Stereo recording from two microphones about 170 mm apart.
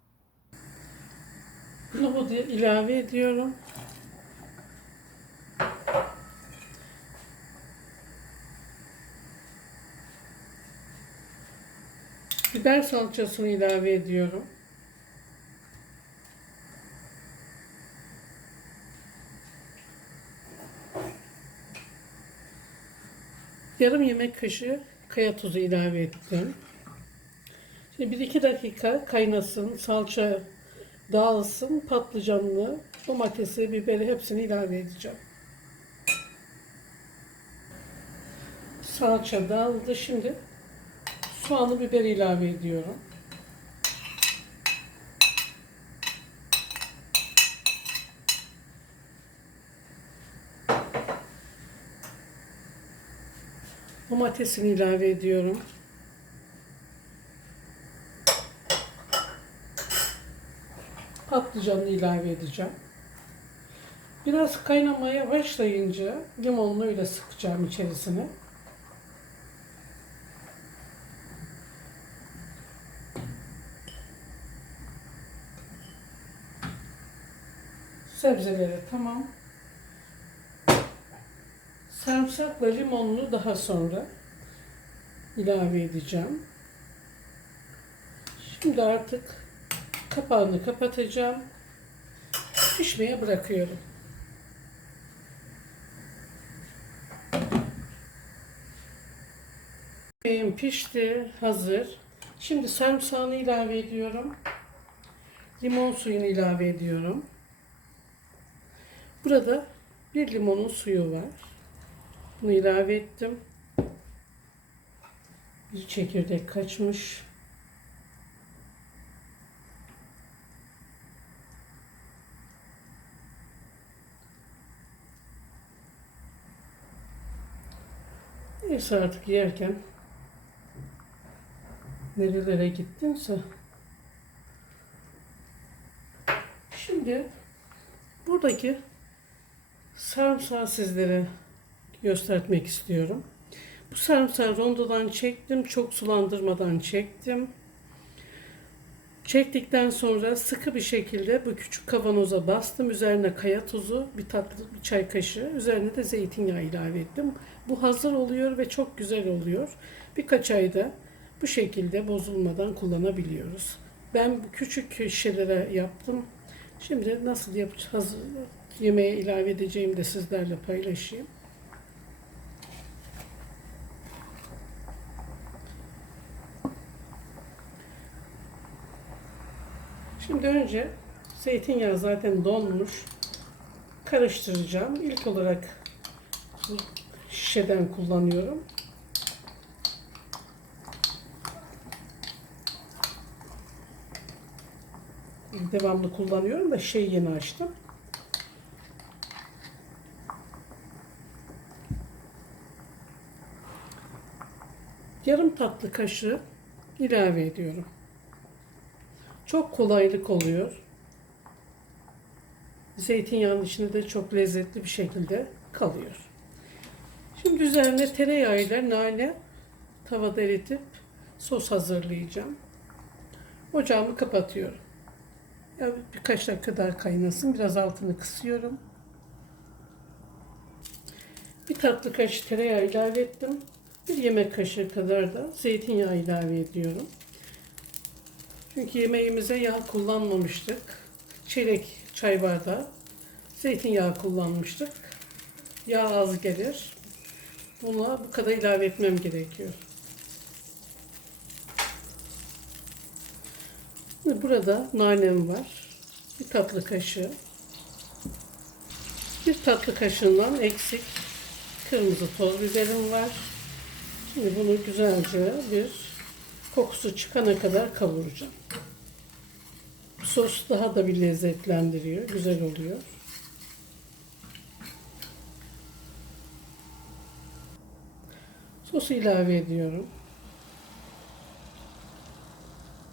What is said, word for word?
Bunu da ilave ediyorum. Biber salçasını ilave ediyorum. Yarım yemek kaşığı kaya tuzu ilave ettim. Şimdi bir iki dakika kaynasın, salça dağılsın, patlıcanlı, domatesi, biberi hepsini ilave edeceğim. Salça dağıldı. Şimdi soğanlı biberi ilave ediyorum. Domatesini ilave ediyorum. Patlıcanını ilave edeceğim. Biraz kaynamaya başlayınca limonunu öyle sıkacağım içerisine. Sebzeleri tamam. Sarımsakla limonunu daha sonra ilave edeceğim. Şimdi artık kapağını kapatacağım. Pişmeye bırakıyorum. Yemeğim pişti, hazır. Şimdi sarımsağını ilave ediyorum. Limon suyunu ilave ediyorum. Burada bir limonun suyu var. Bunu ilave ettim. Bir çekirdek kaçmış. Neyse artık yerken nerelere gittinse. Şimdi buradaki sarımsağı sizlere göstermek istiyorum. Bu sarımsağı rondodan çektim. Çok sulandırmadan çektim. Çektikten sonra sıkı bir şekilde bu küçük kavanoza bastım. Üzerine kaya tuzu, bir tatlı bir çay kaşığı. Üzerine de zeytinyağı ilave ettim. Bu hazır oluyor ve çok güzel oluyor. Birkaç ayda bu şekilde bozulmadan kullanabiliyoruz. Ben bu küçük şişelere yaptım. Şimdi nasıl yapacağız, hazır yemeğe ilave edeceğimi de sizlerle paylaşayım. Şimdi önce zeytinyağı zaten donmuş. Karıştıracağım. İlk olarak bu şişeden kullanıyorum. Devamlı kullanıyorum da şeyi yeni açtım. Yarım tatlı kaşığı ilave ediyorum. Çok kolaylık oluyor. Zeytinyağının içinde de çok lezzetli bir şekilde kalıyor. Şimdi üzerine tereyağı ile nane tavada eritip sos hazırlayacağım. Ocağımı kapatıyorum. Yani birkaç dakika daha kaynasın. Biraz altını kısıyorum. Bir tatlı kaşığı tereyağı ilave ettim. Bir yemek kaşığı kadar da zeytinyağı ilave ediyorum. Çünkü yemeğimize yağ kullanmamıştık. Çeyrek çay bardağı zeytinyağı kullanmıştık. Yağ az gelir. Buna bu kadar ilave etmem gerekiyor. Burada nanem var. Bir tatlı kaşığı. Bir tatlı kaşığından eksik kırmızı toz biberim var. Şimdi bunu güzelce bir kokusu çıkana kadar kavuracağım. Sos daha da bir lezzetlendiriyor. Güzel oluyor. Sosu ilave ediyorum.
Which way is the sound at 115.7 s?
40° right (ahead or behind).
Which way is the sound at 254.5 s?
55° right (ahead or behind).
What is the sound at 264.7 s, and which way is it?
Speech, 45° right (ahead or behind).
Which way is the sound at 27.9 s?
40° right (ahead or behind).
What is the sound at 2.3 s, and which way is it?
Speech, 45° right (ahead or behind).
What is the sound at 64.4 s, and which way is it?
Speech, 35° right (ahead or behind).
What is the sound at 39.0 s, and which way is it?
Speech, 40° right (ahead or behind).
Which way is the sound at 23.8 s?
50° right (ahead or behind).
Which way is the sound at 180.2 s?
50° right (ahead or behind).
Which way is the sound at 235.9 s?
45° right (ahead or behind).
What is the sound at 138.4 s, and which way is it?
Speech, 50° right (ahead or behind).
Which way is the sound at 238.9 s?
55° right (ahead or behind).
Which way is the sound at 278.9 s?
50° right (ahead or behind).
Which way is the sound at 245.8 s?
55° right (ahead or behind).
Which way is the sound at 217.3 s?
50° right (ahead or behind).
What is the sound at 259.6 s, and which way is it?
Speech, 55° right (ahead or behind).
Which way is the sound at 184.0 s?
45° right (ahead or behind).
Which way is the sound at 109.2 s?
50° right (ahead or behind).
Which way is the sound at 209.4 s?
50° right (ahead or behind).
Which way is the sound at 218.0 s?
50° right (ahead or behind).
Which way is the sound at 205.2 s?
45° right (ahead or behind).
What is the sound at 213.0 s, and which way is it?
Speech, 50° right (ahead or behind).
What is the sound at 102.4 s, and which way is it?
Speech, 35° right (ahead or behind).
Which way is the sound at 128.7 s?
45° right (ahead or behind).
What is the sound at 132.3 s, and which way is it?
Speech, 35° right (ahead or behind).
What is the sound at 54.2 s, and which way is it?
Speech, 50° right (ahead or behind).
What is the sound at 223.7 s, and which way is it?
A woman's voice, 55° right (ahead or behind).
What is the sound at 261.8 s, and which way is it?
Speech, 50° right (ahead or behind).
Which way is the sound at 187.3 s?
45° right (ahead or behind).